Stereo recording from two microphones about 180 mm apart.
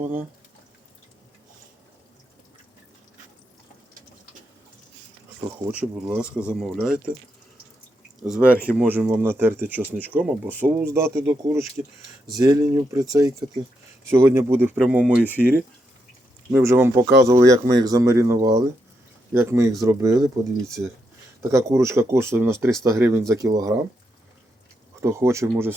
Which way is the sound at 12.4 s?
20° right (ahead or behind).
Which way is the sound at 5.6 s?
5° right (ahead or behind).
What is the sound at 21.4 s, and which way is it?
Speech, 15° right (ahead or behind).